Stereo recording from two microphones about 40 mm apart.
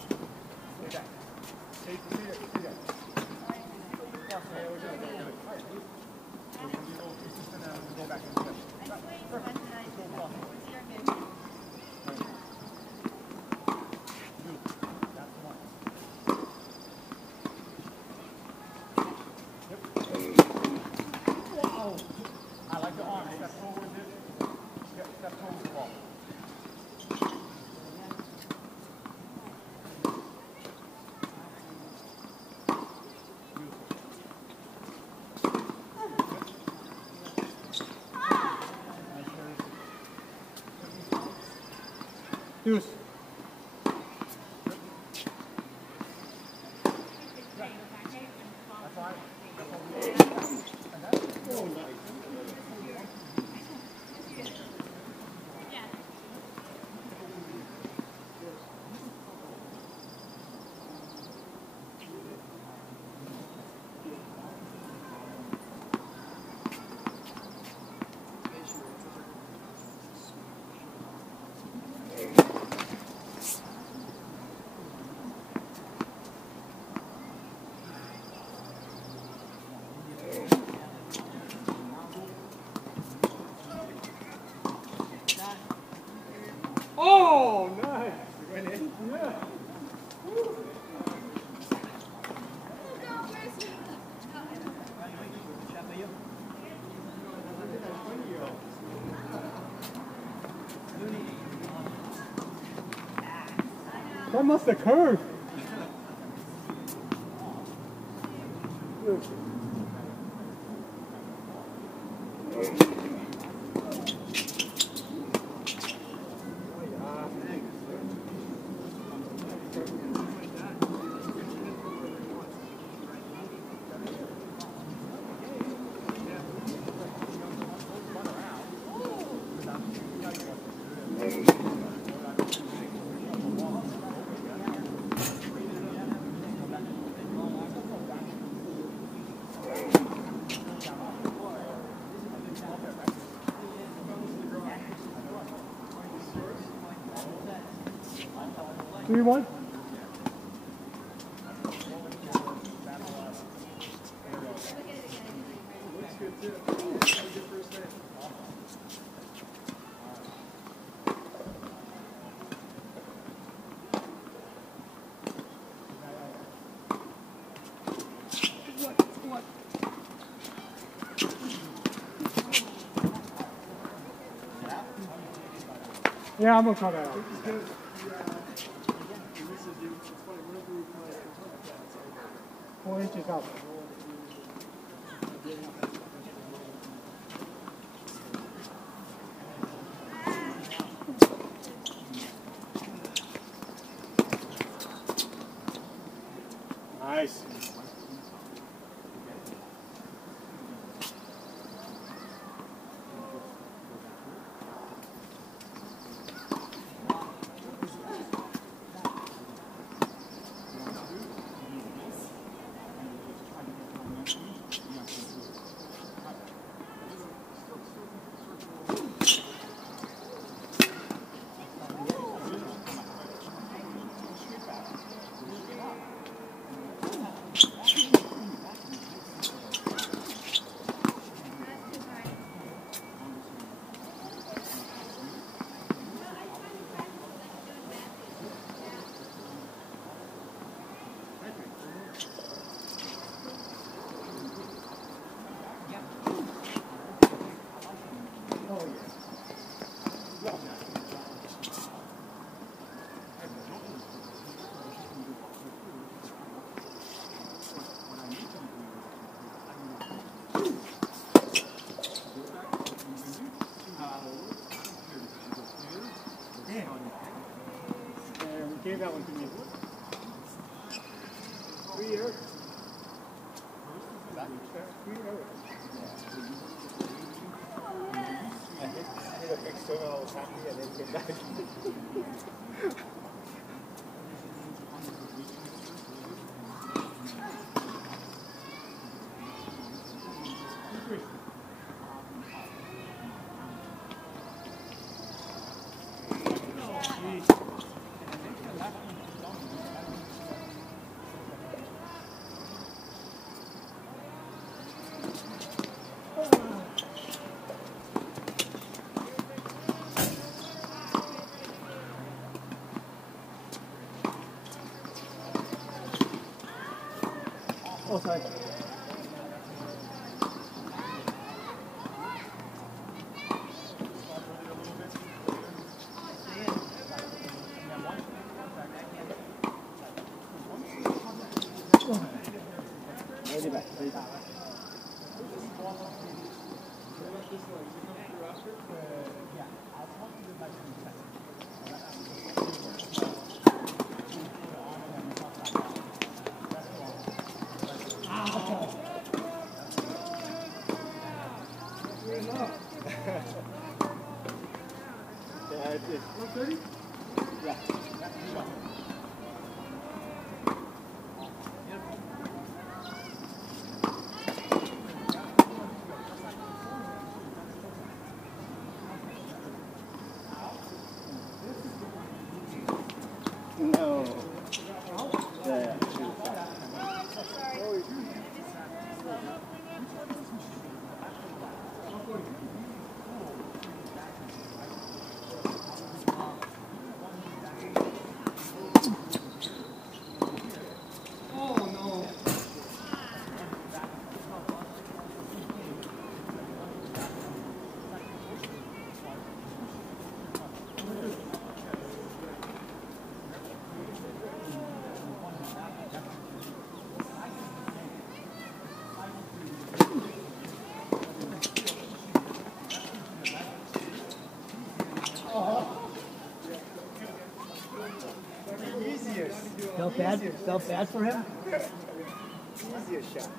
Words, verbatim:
Use. Oh, nice! Went in? Yeah. Woo. That must have curved. three one? Yeah, I'm gonna call that out. Four inches up. Nice. Gave that one to me. Three errors. Three errors. I hit, I hit a big swimmer all the time and then came back. Oh, sorry. Maybe back. Maybe back. Yeah, it is. one thirty? Yeah. No. Yeah, yeah. Felt bad? Felt bad for him? Easier shot.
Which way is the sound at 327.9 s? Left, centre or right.
Centre.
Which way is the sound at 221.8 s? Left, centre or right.
Centre.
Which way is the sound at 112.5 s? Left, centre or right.
Centre.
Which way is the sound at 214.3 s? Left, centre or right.
Centre.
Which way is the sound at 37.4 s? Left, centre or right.
Centre.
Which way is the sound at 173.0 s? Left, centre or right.
Centre.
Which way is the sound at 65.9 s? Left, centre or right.
Centre.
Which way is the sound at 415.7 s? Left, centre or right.
Centre.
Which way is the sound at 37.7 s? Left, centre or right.
Centre.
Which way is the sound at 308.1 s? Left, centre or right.
Centre.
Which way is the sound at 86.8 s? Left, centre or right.
Centre.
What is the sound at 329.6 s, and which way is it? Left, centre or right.
Clip-clop, centre.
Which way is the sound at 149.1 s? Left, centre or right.
Centre.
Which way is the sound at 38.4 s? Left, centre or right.
Centre.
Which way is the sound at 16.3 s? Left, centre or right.
Centre.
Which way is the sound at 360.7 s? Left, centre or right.
Centre.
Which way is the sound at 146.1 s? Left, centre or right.
Centre.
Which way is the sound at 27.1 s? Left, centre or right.
Centre.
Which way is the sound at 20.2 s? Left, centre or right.
Centre.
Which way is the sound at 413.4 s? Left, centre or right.
Centre.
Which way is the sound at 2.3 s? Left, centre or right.
Centre.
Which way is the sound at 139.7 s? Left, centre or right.
Centre.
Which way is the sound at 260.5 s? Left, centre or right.
Centre.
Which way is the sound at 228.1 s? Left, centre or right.
Centre.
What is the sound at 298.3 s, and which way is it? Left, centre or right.
Vehicle, centre.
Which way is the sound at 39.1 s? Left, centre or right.
Centre.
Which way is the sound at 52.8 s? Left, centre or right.
Centre.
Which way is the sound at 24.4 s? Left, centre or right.
Centre.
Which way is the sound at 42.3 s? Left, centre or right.
Centre.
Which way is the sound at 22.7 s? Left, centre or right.
Right.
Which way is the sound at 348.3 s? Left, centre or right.
Centre.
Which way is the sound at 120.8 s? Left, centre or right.
Left.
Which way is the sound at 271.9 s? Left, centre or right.
Centre.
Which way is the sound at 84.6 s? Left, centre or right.
Centre.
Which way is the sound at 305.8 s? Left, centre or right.
Centre.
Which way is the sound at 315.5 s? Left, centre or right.
Centre.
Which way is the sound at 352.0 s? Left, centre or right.
Centre.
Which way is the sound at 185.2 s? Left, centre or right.
Centre.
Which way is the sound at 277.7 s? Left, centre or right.
Centre.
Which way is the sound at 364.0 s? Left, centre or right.
Centre.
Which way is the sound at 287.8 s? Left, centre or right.
Left.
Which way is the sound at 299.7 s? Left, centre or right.
Centre.